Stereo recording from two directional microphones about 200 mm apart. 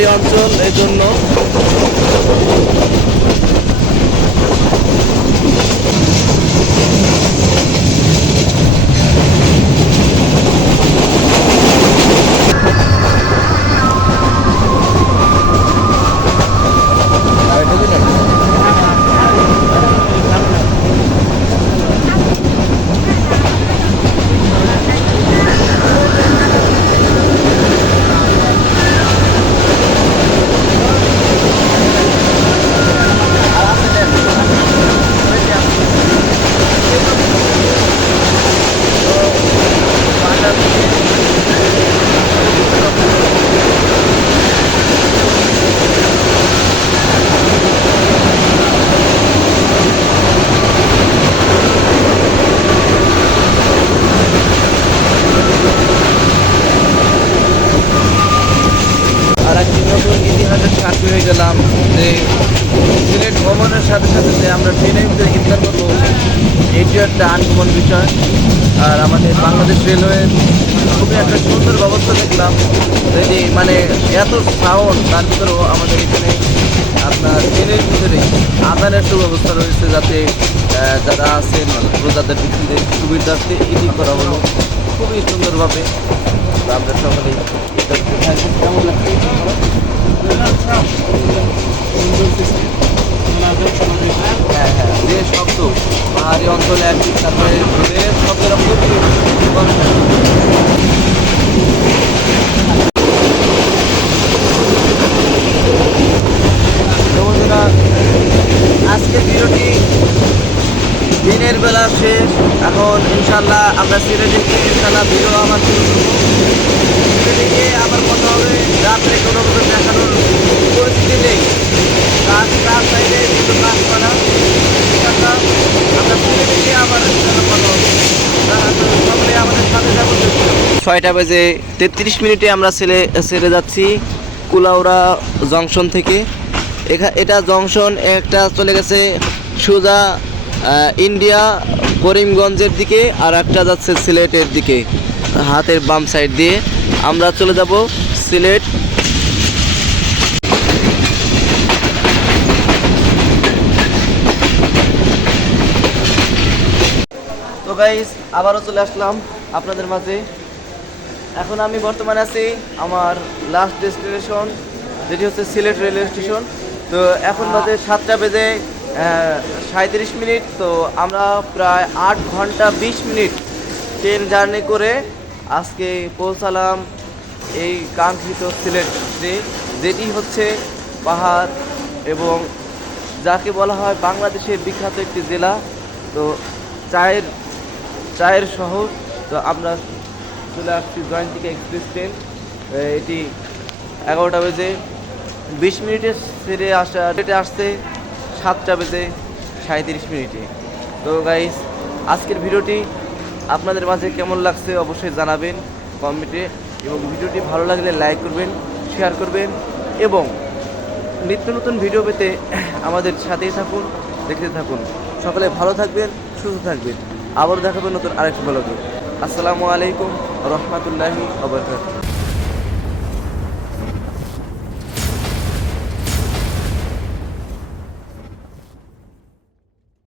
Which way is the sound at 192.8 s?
5° left (ahead or behind).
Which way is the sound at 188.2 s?
5° left (ahead or behind).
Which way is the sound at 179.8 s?
Centre (ahead or behind).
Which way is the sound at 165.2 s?
Centre (ahead or behind).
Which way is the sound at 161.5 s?
5° left (ahead or behind).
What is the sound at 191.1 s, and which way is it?
Speech, 10° left (ahead or behind).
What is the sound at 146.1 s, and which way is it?
A man's voice, centre (ahead or behind).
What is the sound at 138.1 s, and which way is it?
Speech, 20° left (ahead or behind).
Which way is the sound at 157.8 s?
Centre (ahead or behind).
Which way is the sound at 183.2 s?
5° left (ahead or behind).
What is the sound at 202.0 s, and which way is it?
A man's voice, 5° right (ahead or behind).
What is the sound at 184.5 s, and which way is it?
Speech, 10° left (ahead or behind).